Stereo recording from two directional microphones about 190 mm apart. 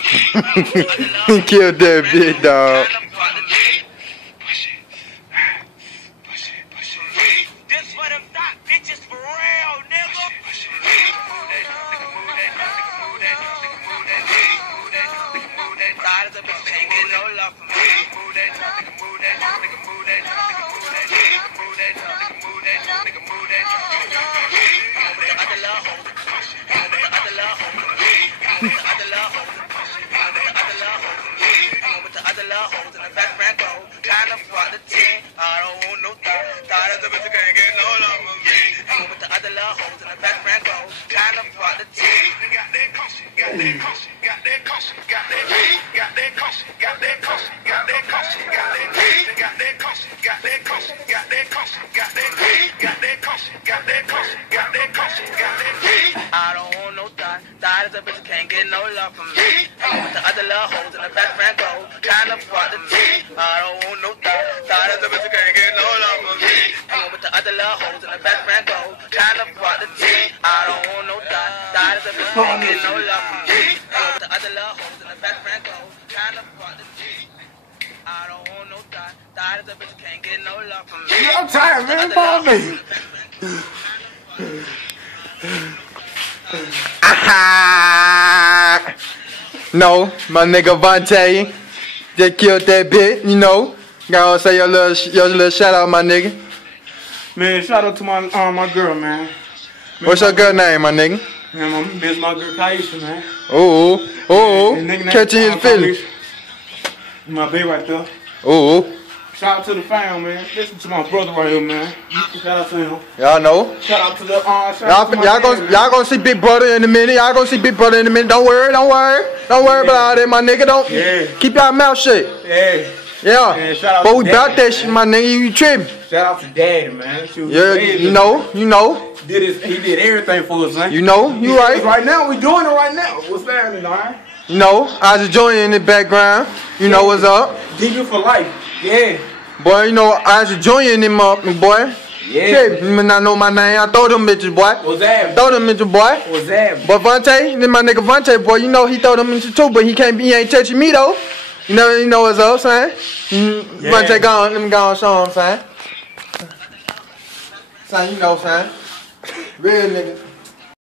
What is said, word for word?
He killed that big dog. This for them thought bitches for real, nigga. I don't want no thought, thought is a bitch can't get no love from me. I'm with the other little hoes and the best friend go, kind of fuck the tea. I don't want no thought, thought is a bitch can't get no love from me. I'm with the other little hoes and the best friend go, kind of fuck the tea. I don't want no thought, thought is a bitch can't get no love from me. I'm with the other little hoes and the best friend go, kind of fuck the tea. I don't want no thought, thought is a bitch can't get no love from me. I'm tired, man. Follow me. Ah, no, my nigga Vontae just killed that bitch, you know. Gotta say your little, your little shout out, my nigga. Man, shout out to my uh, my girl, man. man What's your girl name, my nigga? Man, my, this my girl Kaisha, man. Oh, oh, catching his feelings. My baby right there. Oh. Shout out to the fam, man. Listen to my brother right here, man. Shout out to him. Y'all know. Shout out to the uh Y'all y'all gonna y'all gonna see Big Brother in a minute. Y'all gonna see Big Brother in a minute. Don't worry, don't worry. Don't worry yeah. about all that, my nigga. Don't yeah. keep y'all mouth shut. Yeah. Yeah. Man, shout out but we about that shit, my nigga. You tripping. Shout out to Daddy, man. Yeah, you know, you know. Did his, he did everything for us, man. You know, you right. Right now, we doing it right now. What's happening, alright? You know, I was enjoying in the background. You yeah. know what's up. Keep it for life. Yeah. Boy, you know, I was enjoying him up, boy. Yeah. You may not know my name. I throw them bitches, boy. What's that? Throw them bitches, boy. What's that? But Vontae, then my nigga Vontae, boy, you know he throw them bitches too, but he can't be, he ain't touching me though. You know, you know what's up, son? Mm-hmm. Yeah. Vontae gone, let me go on, show him, son. Son, you know, son. Real nigga.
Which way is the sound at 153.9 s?
Centre (ahead or behind).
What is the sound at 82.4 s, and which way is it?
Speech, 40° left (ahead or behind).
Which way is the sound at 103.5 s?
5° left (ahead or behind).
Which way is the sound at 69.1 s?
45° left (ahead or behind).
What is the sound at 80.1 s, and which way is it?
Speech, 40° left (ahead or behind).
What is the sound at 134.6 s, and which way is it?
A man's voice, centre (ahead or behind).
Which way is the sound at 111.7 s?
5° left (ahead or behind).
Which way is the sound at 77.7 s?
45° left (ahead or behind).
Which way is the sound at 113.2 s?
Centre (ahead or behind).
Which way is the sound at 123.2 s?
5° left (ahead or behind).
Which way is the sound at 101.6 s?
15° right (ahead or behind).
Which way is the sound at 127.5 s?
5° left (ahead or behind).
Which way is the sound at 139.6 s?
Centre (ahead or behind).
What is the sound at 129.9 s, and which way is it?
A man's voice, 20° right (ahead or behind).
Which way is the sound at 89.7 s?
10° left (ahead or behind).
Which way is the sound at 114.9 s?
Centre (ahead or behind).